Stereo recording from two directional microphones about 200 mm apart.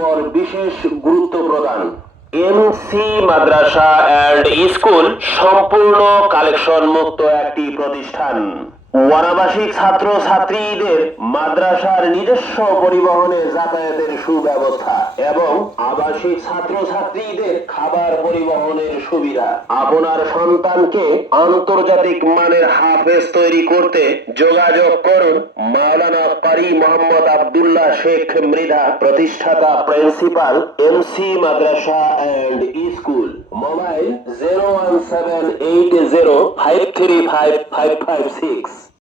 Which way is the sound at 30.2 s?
15° left (ahead or behind).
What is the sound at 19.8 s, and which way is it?
A man's voice, 10° right (ahead or behind).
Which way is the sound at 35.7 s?
30° left (ahead or behind).